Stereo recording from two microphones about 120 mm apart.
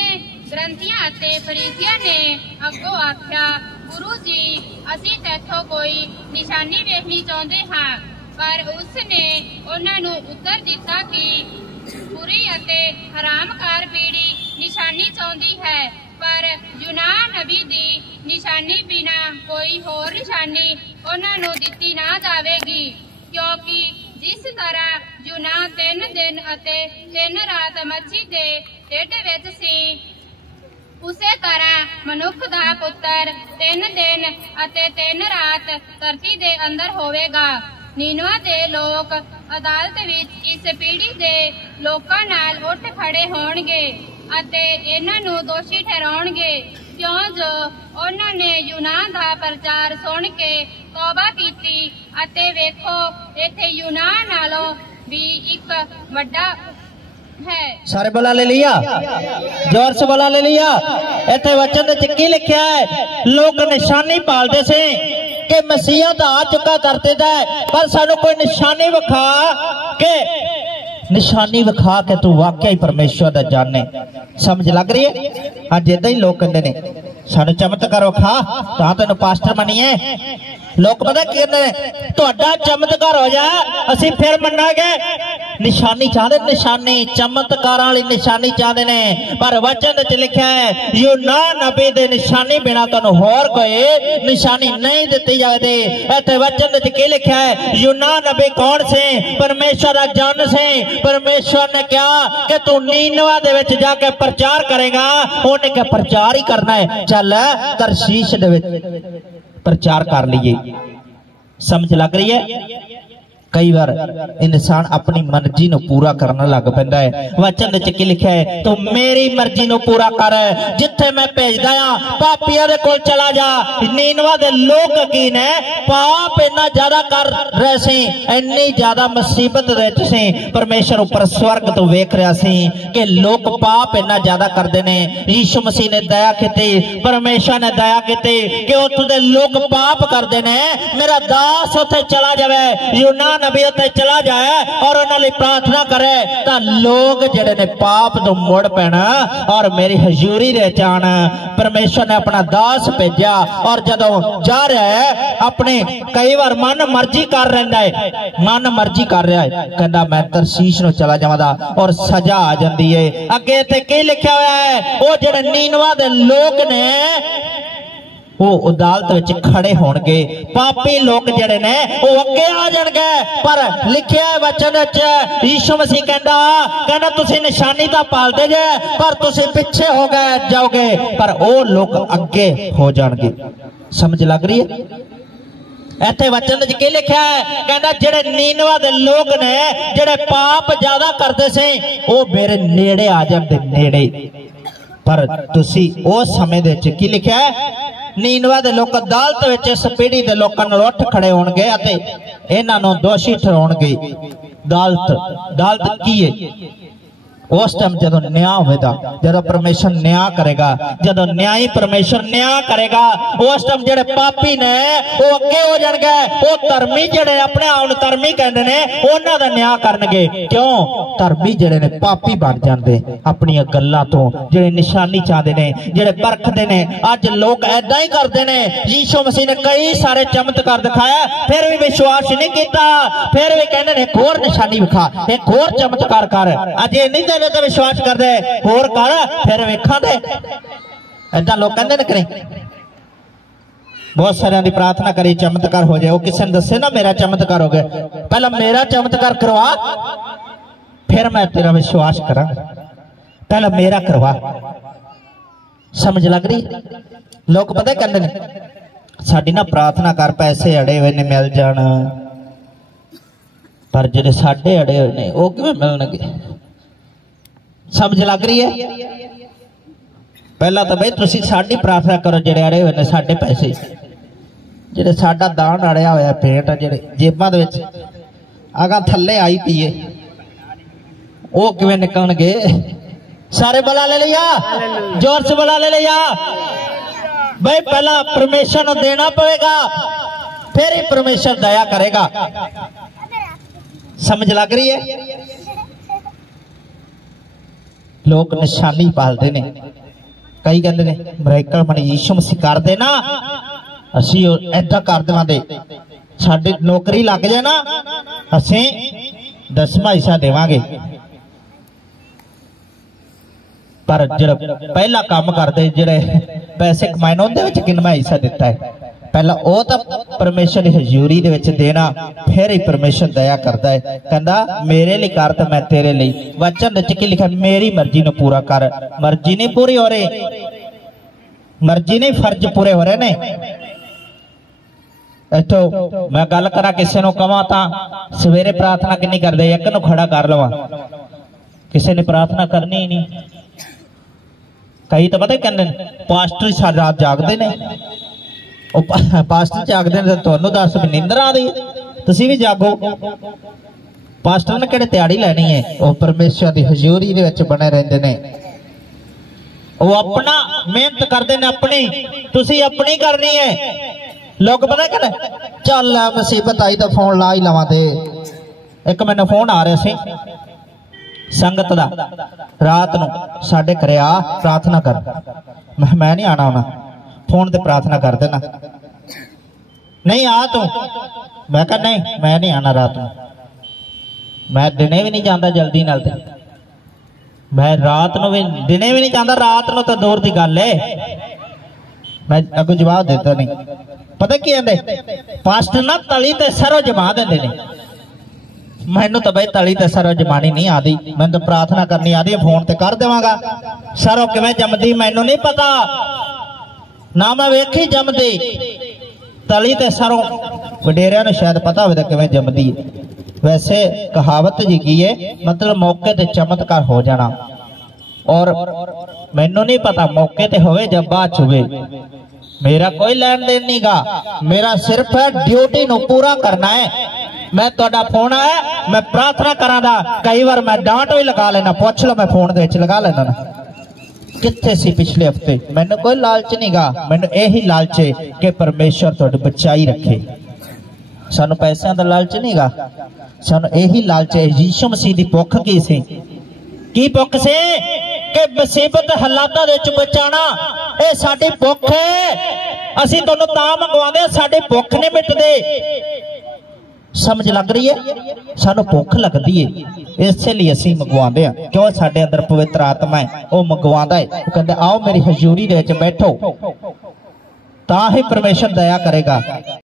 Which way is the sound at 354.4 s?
65° right (ahead or behind).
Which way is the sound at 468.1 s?
60° right (ahead or behind).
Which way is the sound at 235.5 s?
45° right (ahead or behind).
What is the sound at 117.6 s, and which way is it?
A man's voice, 60° right (ahead or behind).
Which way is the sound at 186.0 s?
40° right (ahead or behind).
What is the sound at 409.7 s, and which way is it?
A man's voice, 60° right (ahead or behind).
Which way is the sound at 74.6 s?
55° right (ahead or behind).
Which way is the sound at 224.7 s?
65° right (ahead or behind).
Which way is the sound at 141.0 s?
40° right (ahead or behind).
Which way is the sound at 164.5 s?
65° right (ahead or behind).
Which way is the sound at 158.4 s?
50° right (ahead or behind).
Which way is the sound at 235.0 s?
45° right (ahead or behind).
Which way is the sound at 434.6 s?
50° right (ahead or behind).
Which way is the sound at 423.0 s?
60° right (ahead or behind).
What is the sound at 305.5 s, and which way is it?
A man's voice, 45° right (ahead or behind).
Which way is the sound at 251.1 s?
60° right (ahead or behind).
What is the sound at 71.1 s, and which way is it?
A man's voice, 50° right (ahead or behind).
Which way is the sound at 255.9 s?
45° right (ahead or behind).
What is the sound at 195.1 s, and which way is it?
A man's voice, 70° right (ahead or behind).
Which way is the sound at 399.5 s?
45° right (ahead or behind).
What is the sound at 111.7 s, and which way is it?
A man's voice, 60° right (ahead or behind).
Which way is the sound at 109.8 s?
60° right (ahead or behind).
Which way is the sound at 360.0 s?
55° right (ahead or behind).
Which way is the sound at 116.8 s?
55° right (ahead or behind).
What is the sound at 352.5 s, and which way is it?
Speech, 80° right.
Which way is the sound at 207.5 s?
45° right (ahead or behind).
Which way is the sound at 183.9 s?
50° right (ahead or behind).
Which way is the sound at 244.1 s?
65° right (ahead or behind).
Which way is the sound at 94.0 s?
45° right (ahead or behind).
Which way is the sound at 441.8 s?
45° right (ahead or behind).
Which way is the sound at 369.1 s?
55° right (ahead or behind).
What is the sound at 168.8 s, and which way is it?
A man's voice, 50° right (ahead or behind).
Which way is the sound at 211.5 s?
70° right (ahead or behind).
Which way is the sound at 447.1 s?
65° right (ahead or behind).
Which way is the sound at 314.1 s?
60° right (ahead or behind).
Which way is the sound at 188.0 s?
60° right (ahead or behind).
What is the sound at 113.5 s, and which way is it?
A man's voice, 45° right (ahead or behind).